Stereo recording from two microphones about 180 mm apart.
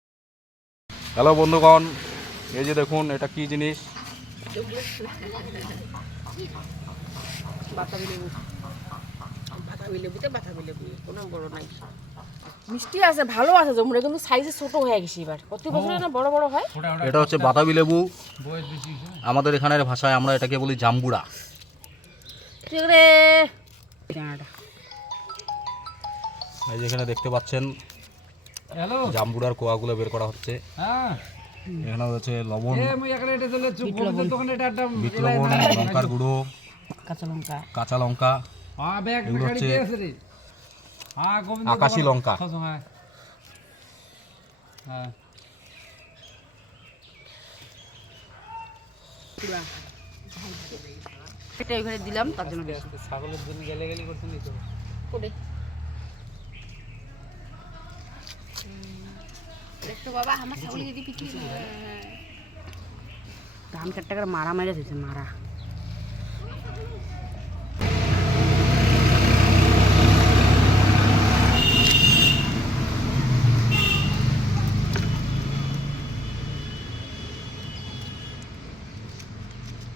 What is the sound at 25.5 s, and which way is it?
Music, 60° left (ahead or behind).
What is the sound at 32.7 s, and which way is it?
A man's voice, 35° left (ahead or behind).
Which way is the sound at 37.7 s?
10° left (ahead or behind).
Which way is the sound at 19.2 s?
Centre (ahead or behind).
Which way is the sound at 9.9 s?
90° right.